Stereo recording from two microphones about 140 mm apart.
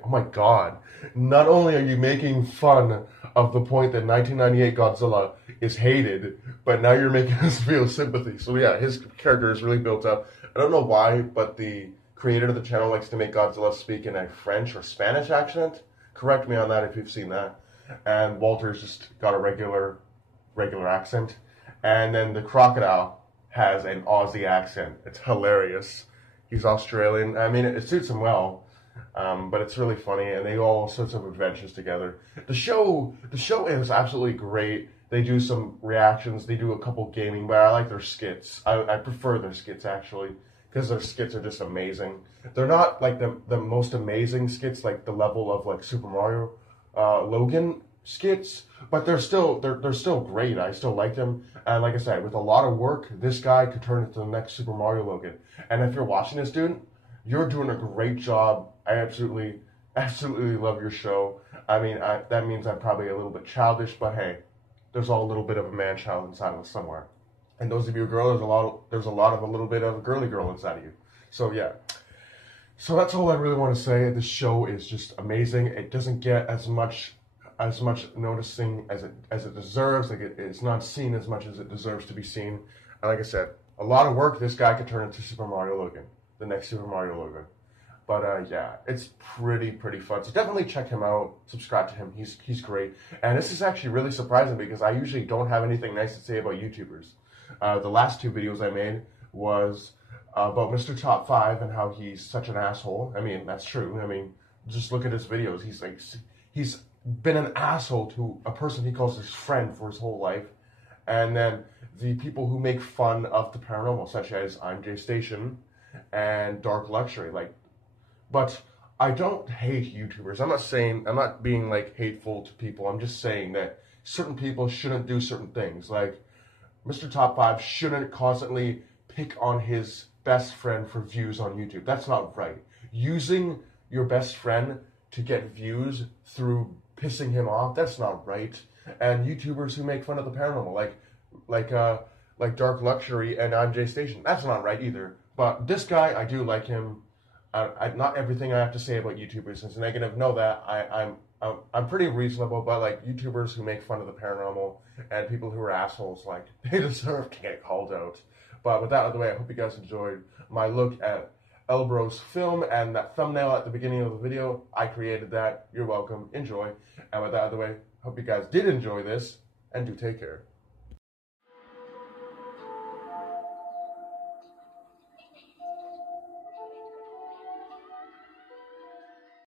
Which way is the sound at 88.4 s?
15° right (ahead or behind).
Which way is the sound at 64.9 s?
10° right (ahead or behind).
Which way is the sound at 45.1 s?
15° right (ahead or behind).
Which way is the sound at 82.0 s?
15° right (ahead or behind).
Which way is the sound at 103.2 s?
15° right (ahead or behind).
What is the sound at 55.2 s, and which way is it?
Speech, 15° right (ahead or behind).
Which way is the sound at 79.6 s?
10° right (ahead or behind).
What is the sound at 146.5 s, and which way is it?
Speech, 10° right (ahead or behind).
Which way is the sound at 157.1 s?
15° right (ahead or behind).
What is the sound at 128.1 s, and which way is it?
Speech, 10° right (ahead or behind).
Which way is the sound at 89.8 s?
15° right (ahead or behind).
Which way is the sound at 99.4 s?
15° right (ahead or behind).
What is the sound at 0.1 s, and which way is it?
Speech, 15° right (ahead or behind).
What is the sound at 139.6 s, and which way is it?
Speech, 15° right (ahead or behind).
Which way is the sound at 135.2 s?
15° right (ahead or behind).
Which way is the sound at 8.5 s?
30° right (ahead or behind).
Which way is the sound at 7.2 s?
15° right (ahead or behind).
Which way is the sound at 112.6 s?
15° right (ahead or behind).